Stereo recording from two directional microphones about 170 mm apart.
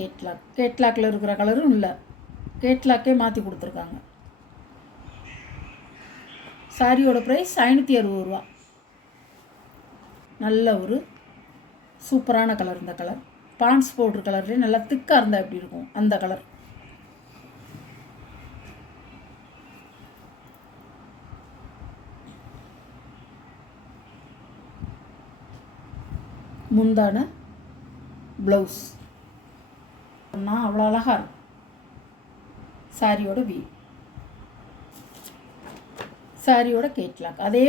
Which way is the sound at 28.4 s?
45° left (ahead or behind).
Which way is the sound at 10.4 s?
45° left (ahead or behind).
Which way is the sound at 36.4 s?
50° left (ahead or behind).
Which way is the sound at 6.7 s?
50° left (ahead or behind).